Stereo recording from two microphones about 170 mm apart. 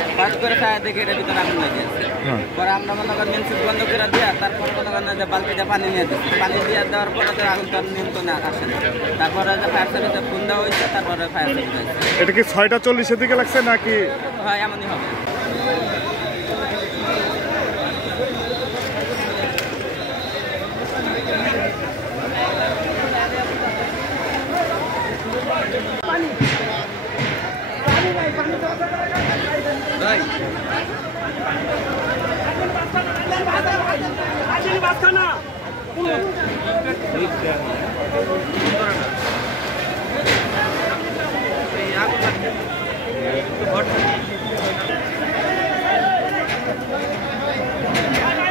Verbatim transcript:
কাজ করে খায় দেখে এটার ভিতরে আগুন লাগে পরে আমরা মনে করেন মেন সুইচ বন্ধ করে দিয়া তারপর মনে করেন যে বালতিটা পানি নিয়ে দিচ্ছি পানি দিয়ে দেওয়ার পরে আগুন তো নিয়ন্ত্রণে আসে না তারপরে যে ফায়ার সার্ভিসে ফোন দেওয়া হয়েছে তারপরে ফায়ার সার্ভিস আসছে। এটা কি ছয়টা চল্লিশের দিকে লাগছে নাকি? হয় এমনই হবে।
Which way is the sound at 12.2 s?
15° left (ahead or behind).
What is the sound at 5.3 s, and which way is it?
Speech, 15° left (ahead or behind).